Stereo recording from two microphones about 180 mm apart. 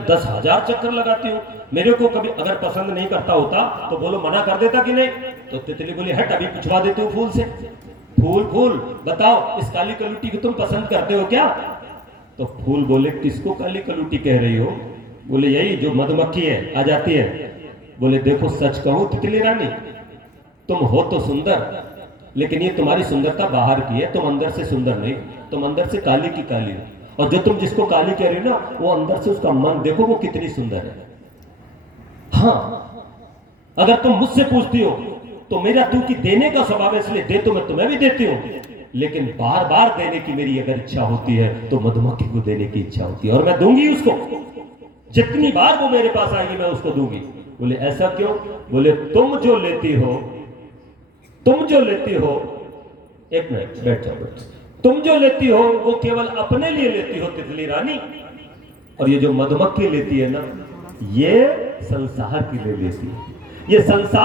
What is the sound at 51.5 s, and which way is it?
A man's voice, 55° right (ahead or behind).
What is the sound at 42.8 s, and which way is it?
A man's voice, 55° right (ahead or behind).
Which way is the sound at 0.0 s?
55° right (ahead or behind).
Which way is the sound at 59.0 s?
55° right (ahead or behind).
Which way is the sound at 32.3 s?
55° right (ahead or behind).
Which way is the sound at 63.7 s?
50° right (ahead or behind).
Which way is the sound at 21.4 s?
55° right (ahead or behind).